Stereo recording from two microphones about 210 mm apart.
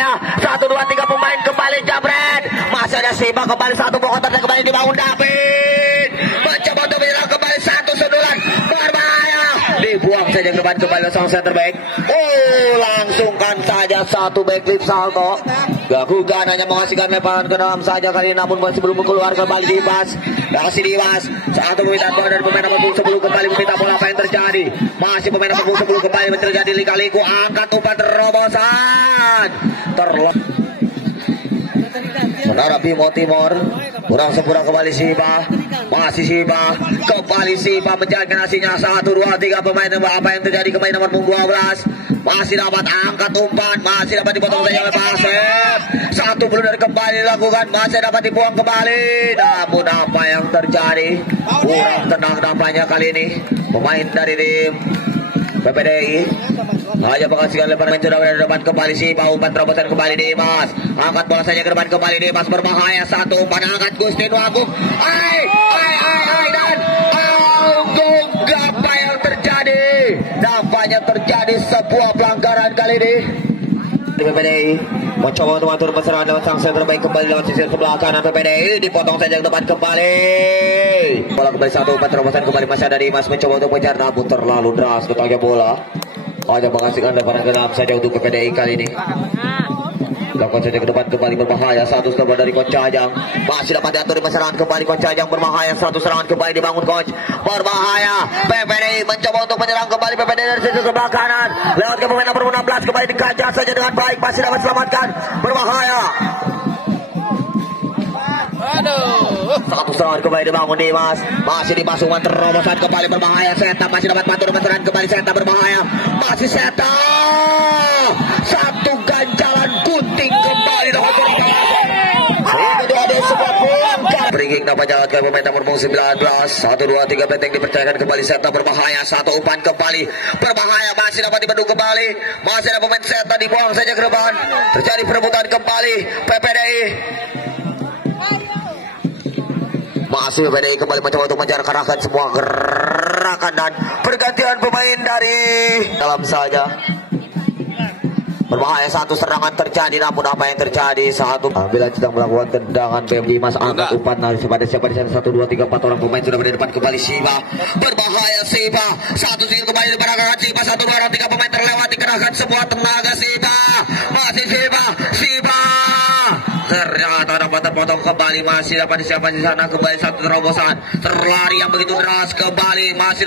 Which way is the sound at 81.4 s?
50° left (ahead or behind).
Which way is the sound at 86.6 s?
40° left (ahead or behind).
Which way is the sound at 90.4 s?
45° left (ahead or behind).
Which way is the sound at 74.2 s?
40° left (ahead or behind).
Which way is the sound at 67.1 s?
50° left (ahead or behind).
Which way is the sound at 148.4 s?
15° left (ahead or behind).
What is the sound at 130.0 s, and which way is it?
Speech, 55° left (ahead or behind).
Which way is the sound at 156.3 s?
40° left (ahead or behind).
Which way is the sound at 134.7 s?
45° left (ahead or behind).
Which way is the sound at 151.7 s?
15° left (ahead or behind).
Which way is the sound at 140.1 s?
20° left (ahead or behind).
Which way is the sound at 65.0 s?
50° left (ahead or behind).